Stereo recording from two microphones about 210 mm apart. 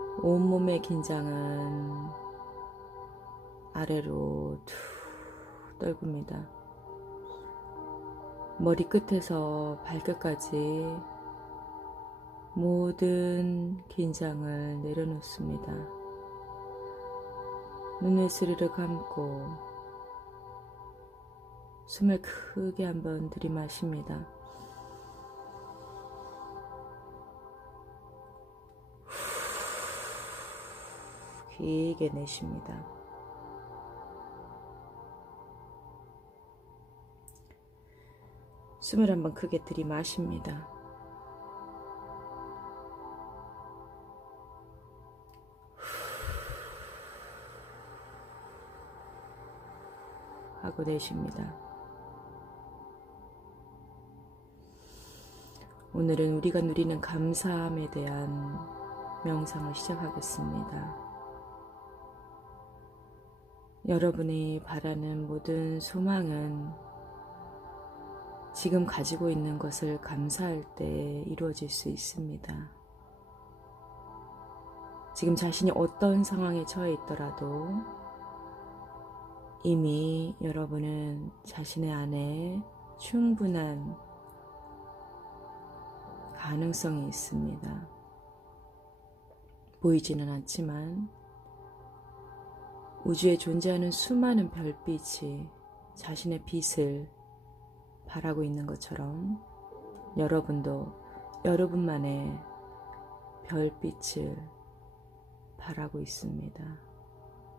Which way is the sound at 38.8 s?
10° right (ahead or behind).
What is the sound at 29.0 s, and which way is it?
Snort, 10° right (ahead or behind).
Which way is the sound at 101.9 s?
15° right (ahead or behind).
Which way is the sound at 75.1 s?
15° right (ahead or behind).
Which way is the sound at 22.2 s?
30° right (ahead or behind).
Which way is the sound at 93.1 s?
10° right (ahead or behind).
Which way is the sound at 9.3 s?
35° right (ahead or behind).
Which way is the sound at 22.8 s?
15° right (ahead or behind).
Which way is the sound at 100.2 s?
15° right (ahead or behind).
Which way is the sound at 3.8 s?
15° right (ahead or behind).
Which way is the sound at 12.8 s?
15° right (ahead or behind).